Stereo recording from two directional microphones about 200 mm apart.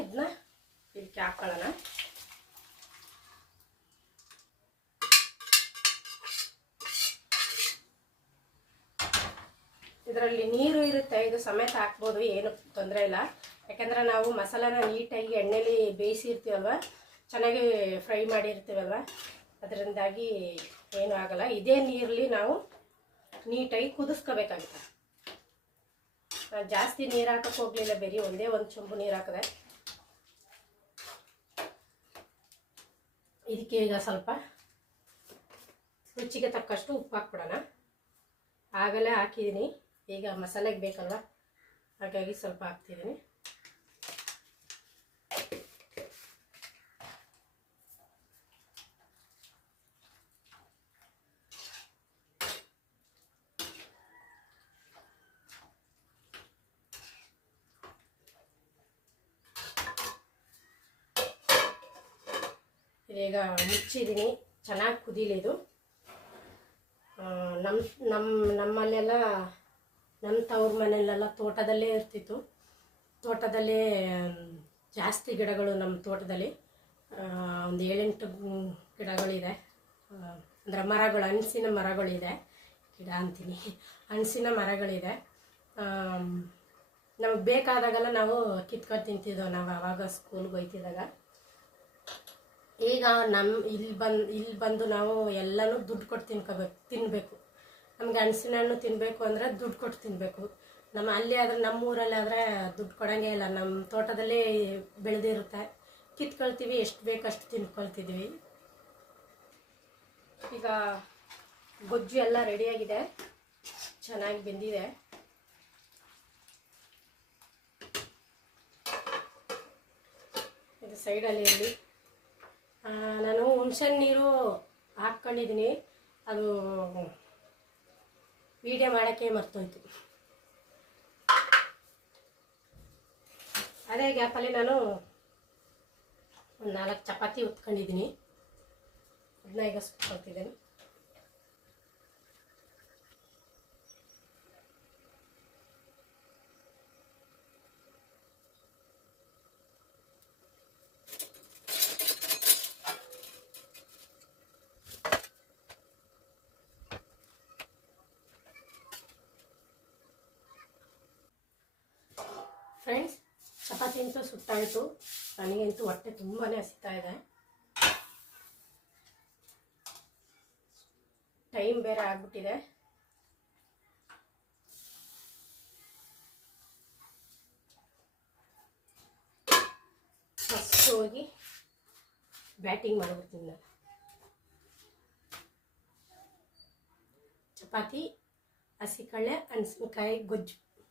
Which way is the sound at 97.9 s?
15° left (ahead or behind).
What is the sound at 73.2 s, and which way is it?
A woman's voice, 15° left (ahead or behind).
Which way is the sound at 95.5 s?
15° left (ahead or behind).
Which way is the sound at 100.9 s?
15° left (ahead or behind).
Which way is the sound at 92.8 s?
15° left (ahead or behind).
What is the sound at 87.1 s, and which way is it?
A woman's voice, 15° left (ahead or behind).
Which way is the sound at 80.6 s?
15° left (ahead or behind).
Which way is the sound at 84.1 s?
20° left (ahead or behind).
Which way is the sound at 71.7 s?
20° left (ahead or behind).